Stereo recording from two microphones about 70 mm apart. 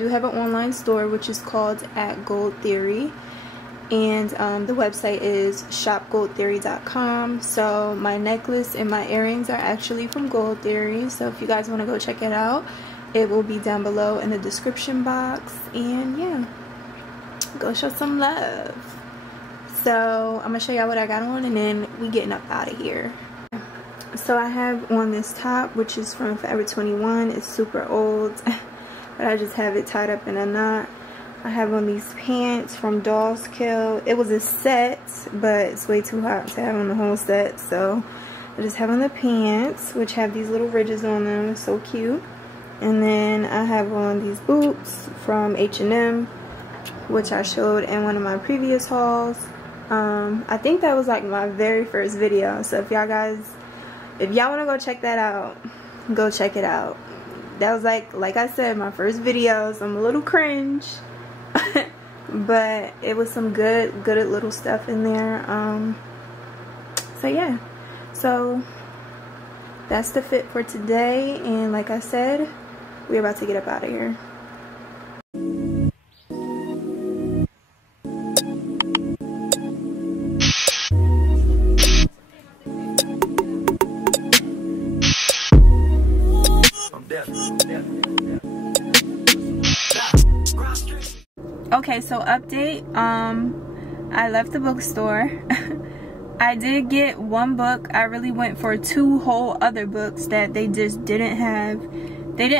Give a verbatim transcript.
We have an online store which is called At Gold Theory, and um, the website is shop gold theory dot com. So my necklace and my earrings are actually from Gold Theory, so if you guys want to go check it out, it will be down below in the description box. And yeah, go show some love. So I'm gonna show y'all what I got on, and then we getting up out of here. So I have on this top, which is from Forever twenty-one. It's super old, but I just have it tied up in a knot. I have on these pants from Dolls Kill. It was a set, but it's way too hot to have on the whole set, so I just have on the pants, which have these little ridges on them. It's so cute. And then I have on these boots from H and M, which I showed in one of my previous hauls. Um, I think that was like my very first video, so if y'all guys, if y'all want to go check that out, go check it out. That was like, like I said, my first video, so I'm a little cringe. But it was some good good little stuff in there. Um so yeah, so that's the fit for today, and like I said, we're about to get up out of here. Okay, so update, um, I left the bookstore. I did get one book. I really went for two whole other books that they just didn't have. They didn't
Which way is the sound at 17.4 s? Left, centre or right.
Left.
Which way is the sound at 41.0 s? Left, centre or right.
Centre.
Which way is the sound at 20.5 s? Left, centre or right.
Left.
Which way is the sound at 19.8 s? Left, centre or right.
Left.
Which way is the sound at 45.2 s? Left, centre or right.
Left.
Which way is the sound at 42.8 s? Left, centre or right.
Left.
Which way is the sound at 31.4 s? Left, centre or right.
Centre.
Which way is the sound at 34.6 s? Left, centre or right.
Left.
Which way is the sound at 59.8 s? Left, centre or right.
Left.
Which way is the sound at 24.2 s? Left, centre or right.
Left.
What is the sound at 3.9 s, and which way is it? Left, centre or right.
A woman's voice, left.